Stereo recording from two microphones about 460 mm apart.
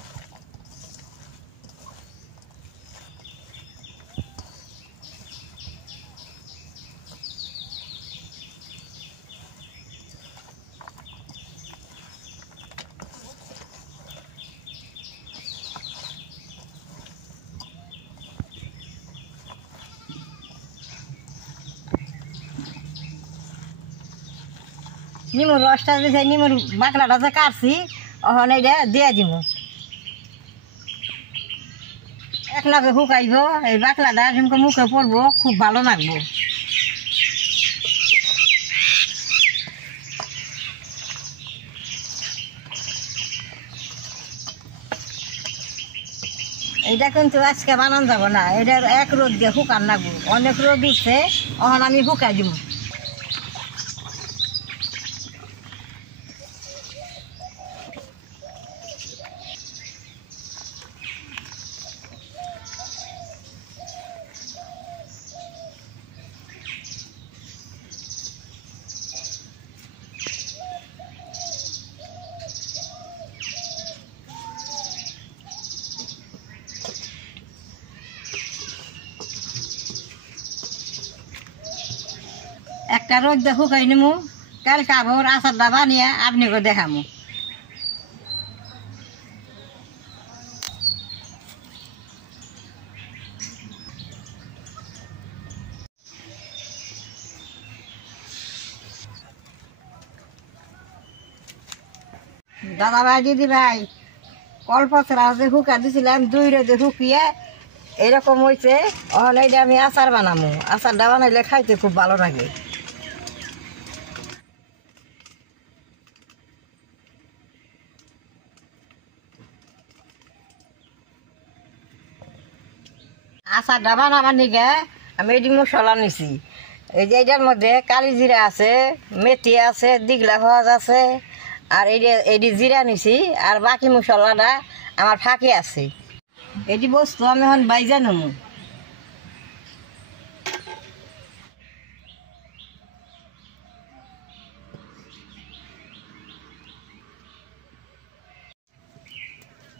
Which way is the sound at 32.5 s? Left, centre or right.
Left.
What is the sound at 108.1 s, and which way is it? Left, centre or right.
Speech, left.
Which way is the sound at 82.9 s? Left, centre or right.
Left.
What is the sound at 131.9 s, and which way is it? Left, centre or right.
Speech, left.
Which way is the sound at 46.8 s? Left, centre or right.
Left.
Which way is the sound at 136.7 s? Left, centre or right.
Left.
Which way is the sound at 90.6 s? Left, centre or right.
Left.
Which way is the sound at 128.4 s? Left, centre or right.
Left.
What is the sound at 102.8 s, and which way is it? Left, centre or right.
A woman's voice, left.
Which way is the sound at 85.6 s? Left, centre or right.
Left.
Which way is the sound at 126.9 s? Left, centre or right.
Left.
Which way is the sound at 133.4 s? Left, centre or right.
Left.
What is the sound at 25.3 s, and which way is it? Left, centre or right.
A woman's voice, left.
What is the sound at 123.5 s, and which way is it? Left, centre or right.
Speech, left.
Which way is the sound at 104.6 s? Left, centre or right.
Left.